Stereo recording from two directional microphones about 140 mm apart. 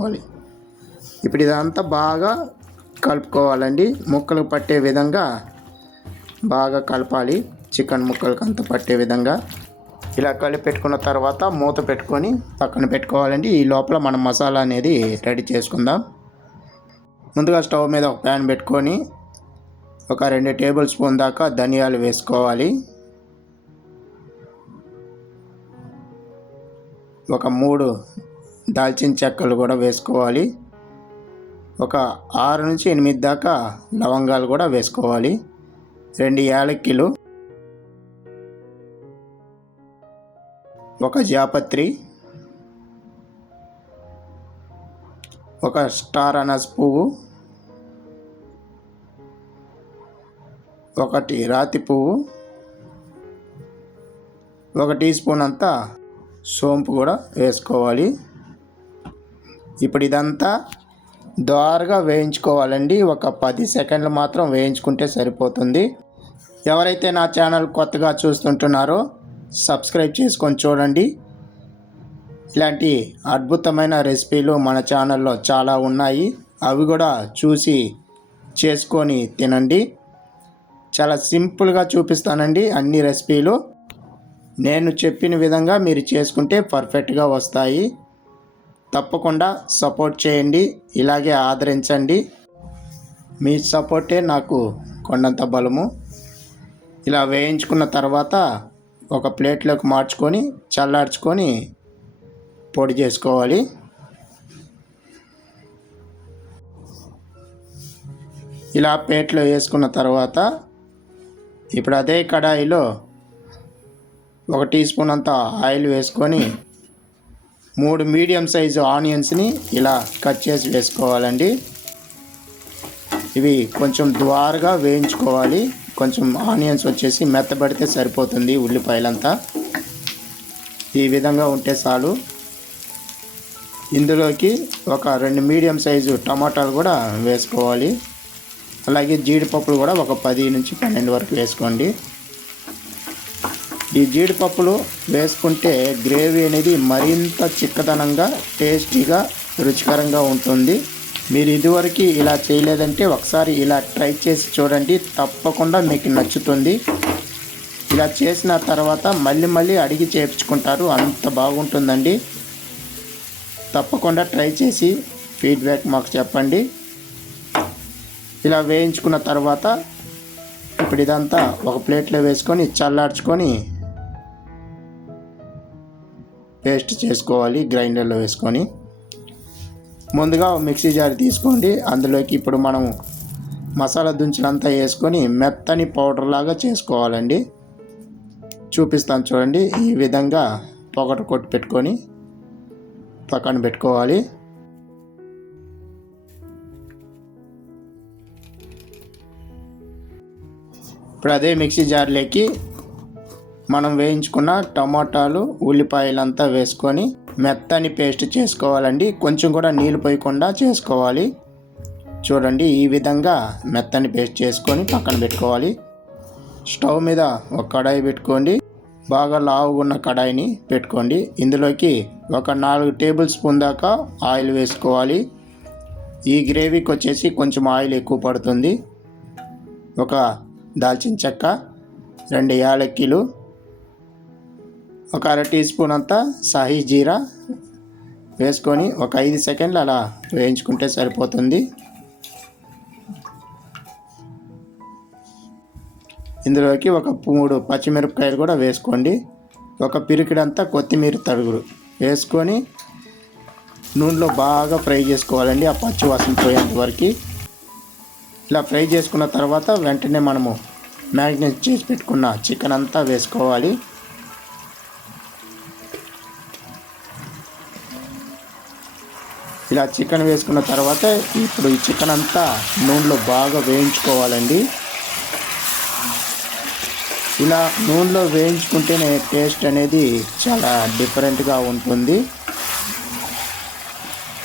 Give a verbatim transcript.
ఇప్పుడు ఇదంతా బాగా కలుపుకోవాలండి. ముక్కలు పట్టే విధంగా బాగా కలపాలి. చికెన్ ముక్కలకు అంతా పట్టే విధంగా ఇలా కలిపి పెట్టుకున్న తర్వాత మూత పెట్టుకొని పక్కన పెట్టుకోవాలండి. ఈ లోపల మనం మసాలా అనేది రెడీ చేసుకుందాం. ముందుగా స్టవ్ మీద ఒక ప్యాన్ పెట్టుకొని ఒక రెండు టేబుల్ స్పూన్ దాకా ధనియాలు వేసుకోవాలి. ఒక మూడు దాల్చిన చెక్కలు కూడా వేసుకోవాలి. ఒక ఆరు నుంచి ఎనిమిది దాకా లవంగాలు కూడా వేసుకోవాలి. రెండు యాలక్కిలు, ఒక జాపత్రి, ఒక స్టార్ అనస్ పువ్వు, ఒకటి రాతి పువ్వు, ఒక టీ స్పూన్ అంతా సోంపు కూడా వేసుకోవాలి. ఇప్పుడు ఇదంతా దోరగా వేయించుకోవాలండి. ఒక పది సెకండ్లు మాత్రం వేయించుకుంటే సరిపోతుంది. ఎవరైతే నా ఛానల్ కొత్తగా చూస్తుంటున్నారో సబ్స్క్రైబ్ చేసుకొని చూడండి. ఇలాంటి అద్భుతమైన రెసిపీలు మన ఛానల్లో చాలా ఉన్నాయి. అవి కూడా చూసి చేసుకొని తినండి. చాలా సింపుల్గా చూపిస్తానండి అన్ని రెసిపీలు. నేను చెప్పిన విధంగా మీరు చేసుకుంటే పర్ఫెక్ట్గా వస్తాయి. తప్పకుండా సపోర్ట్ చేయండి, ఇలాగే ఆదరించండి. మీ సపోర్టే నాకు కొండంత బలము. ఇలా వేయించుకున్న తర్వాత ఒక ప్లేట్లోకి మార్చుకొని చల్లార్చుకొని పొడి చేసుకోవాలి. ఇలా ప్లేట్లో వేసుకున్న తర్వాత ఇప్పుడు అదే కడాయిలో ఒక టీ స్పూన్ అంత ఆయిల్ వేసుకొని మూడు మీడియం సైజు ఆనియన్స్ని ఇలా కట్ చేసి వేసుకోవాలండి. ఇవి కొంచెం ద్వారగా వేయించుకోవాలి. కొంచెం ఆనియన్స్ వచ్చేసి మెత్తబడితే సరిపోతుంది. ఉల్లిపాయలంతా ఈ విధంగా ఉంటే చాలు. ఇందులోకి ఒక రెండు మీడియం సైజు టమాటాలు కూడా వేసుకోవాలి. అలాగే జీడిపప్పులు కూడా ఒక పది నుంచి పన్నెండు వరకు వేసుకోండి. ఈ జీడిపప్పులు వేసుకుంటే గ్రేవీ అనేది మరింత చిక్కదనంగా టేస్టీగా రుచికరంగా ఉంటుంది. మీరు ఇదివరకు ఇలా చేయలేదంటే ఒకసారి ఇలా ట్రై చేసి చూడండి, తప్పకుండా మీకు నచ్చుతుంది. ఇలా చేసిన తర్వాత మళ్ళీ మళ్ళీ అడిగి చేయించుకుంటారు, అంత బాగుంటుందండి. తప్పకుండా ట్రై చేసి ఫీడ్బ్యాక్ మాకు చెప్పండి. ఇలా వేయించుకున్న తర్వాత ఇప్పుడు ఇదంతా ఒక ప్లేట్లో వేసుకొని చల్లార్చుకొని పేస్ట్ చేసుకోవాలి. గ్రైండర్లో వేసుకొని ముందుగా మిక్సీ జార్ తీసుకోండి. అందులోకి ఇప్పుడు మనం మసాలా దినుసులంతా వేసుకొని మెత్తని పౌడర్ లాగా చేసుకోవాలండి. చూపిస్తాను చూడండి. ఈ విధంగా పొగట కొట్టి పెట్టుకొని పక్కన పెట్టుకోవాలి. ఇప్పుడు అదే మిక్సీ జార్లోకి మనం వేయించుకున్న టమాటాలు ఉల్లిపాయలంతా వేసుకొని మెత్తని పేస్ట్ చేసుకోవాలండి. కొంచెం కూడా నీళ్ళు పోయకుండా చేసుకోవాలి. చూడండి ఈ విధంగా మెత్తని పేస్ట్ చేసుకొని పక్కన పెట్టుకోవాలి. స్టవ్ మీద ఒక కడాయి పెట్టుకోండి. బాగా లావుగున్న కడాయిని పెట్టుకోండి. ఇందులోకి ఒక నాలుగు టేబుల్ స్పూన్ దాకా ఆయిల్ వేసుకోవాలి. ఈ గ్రేవీకి వచ్చేసి కొంచెం ఆయిల్ ఎక్కువ పడుతుంది. ఒక దాల్చిన చెక్క, రెండు యాలక్కీలు, ఒక అర టీ స్పూన్ అంతా సాహీ జీరా వేసుకొని ఒక ఐదు సెకండ్లు అలా వేయించుకుంటే సరిపోతుంది. ఇందులోకి ఒక మూడు పచ్చిమిరపకాయలు కూడా వేసుకోండి. ఒక పిరికిడంతా కొత్తిమీర తరుగుడు వేసుకొని నూనెలో బాగా ఫ్రై చేసుకోవాలండి, ఆ పచ్చి వాసన పోయేంత వరకు. ఇలా ఫ్రై చేసుకున్న తర్వాత వెంటనే మనము మ్యారినేట్ చేసి పెట్టుకున్న చికెన్ అంతా వేసుకోవాలి. ఇలా చికెన్ వేసుకున్న తర్వాత ఇప్పుడు ఈ చికెన్ అంతా నూనెలో బాగా వేయించుకోవాలండి. ఇలా నూనెలో వేయించుకుంటేనే టేస్ట్ అనేది చాలా డిఫరెంట్గా ఉంటుంది.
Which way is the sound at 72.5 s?
15° left (ahead or behind).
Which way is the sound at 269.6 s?
15° left (ahead or behind).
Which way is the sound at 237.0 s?
15° left (ahead or behind).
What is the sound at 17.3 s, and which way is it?
Speech, 10° left (ahead or behind).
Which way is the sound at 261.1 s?
15° left (ahead or behind).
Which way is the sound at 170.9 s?
15° left (ahead or behind).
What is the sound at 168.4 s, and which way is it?
Speech, 15° left (ahead or behind).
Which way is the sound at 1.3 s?
10° left (ahead or behind).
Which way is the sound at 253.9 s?
15° left (ahead or behind).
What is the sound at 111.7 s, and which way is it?
Speech, 15° left (ahead or behind).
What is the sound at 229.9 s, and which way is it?
Speech, 15° left (ahead or behind).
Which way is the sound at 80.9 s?
15° left (ahead or behind).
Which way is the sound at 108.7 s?
15° left (ahead or behind).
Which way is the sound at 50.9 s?
15° left (ahead or behind).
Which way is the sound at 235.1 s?
15° left (ahead or behind).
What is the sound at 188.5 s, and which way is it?
Speech, 15° left (ahead or behind).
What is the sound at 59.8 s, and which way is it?
Speech, 15° left (ahead or behind).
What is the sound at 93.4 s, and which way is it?
Speech, 10° left (ahead or behind).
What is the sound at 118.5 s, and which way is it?
Speech, 10° left (ahead or behind).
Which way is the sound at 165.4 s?
25° left (ahead or behind).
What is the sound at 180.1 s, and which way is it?
Speech, 15° left (ahead or behind).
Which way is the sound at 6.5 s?
15° left (ahead or behind).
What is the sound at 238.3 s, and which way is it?
Speech, 15° left (ahead or behind).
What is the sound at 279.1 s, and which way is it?
Speech, 20° left (ahead or behind).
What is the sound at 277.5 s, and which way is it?
Speech, 15° left (ahead or behind).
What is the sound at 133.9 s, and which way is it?
Speech, 15° left (ahead or behind).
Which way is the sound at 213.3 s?
15° left (ahead or behind).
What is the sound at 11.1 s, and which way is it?
Speech, 10° right (ahead or behind).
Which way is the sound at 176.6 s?
15° left (ahead or behind).